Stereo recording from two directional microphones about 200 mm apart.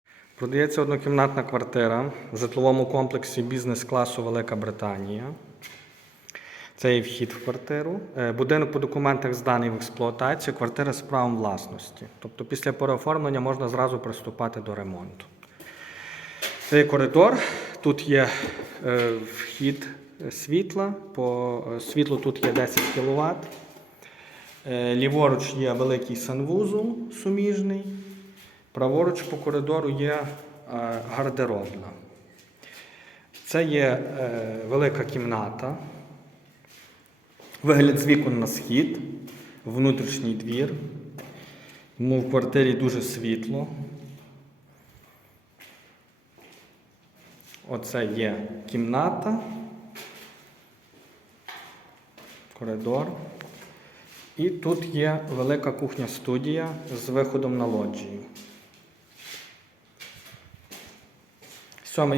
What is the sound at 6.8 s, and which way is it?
A man's voice, centre (ahead or behind).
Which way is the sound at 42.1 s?
Centre (ahead or behind).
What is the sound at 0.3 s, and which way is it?
A man's voice, 5° right (ahead or behind).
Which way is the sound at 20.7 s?
5° right (ahead or behind).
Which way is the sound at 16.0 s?
Centre (ahead or behind).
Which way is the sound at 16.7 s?
5° right (ahead or behind).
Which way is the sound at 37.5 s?
10° left (ahead or behind).